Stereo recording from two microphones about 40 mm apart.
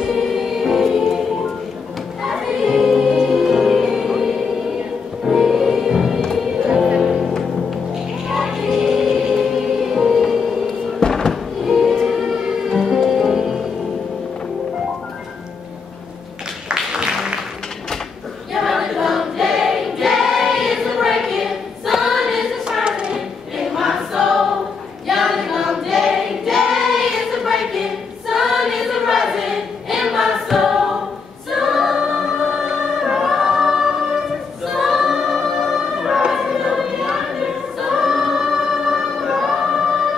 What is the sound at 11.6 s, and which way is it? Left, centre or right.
Music, centre.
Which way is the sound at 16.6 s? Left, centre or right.
Centre.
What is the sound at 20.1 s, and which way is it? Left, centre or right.
Choir, centre.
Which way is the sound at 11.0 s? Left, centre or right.
Centre.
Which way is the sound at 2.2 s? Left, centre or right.
Centre.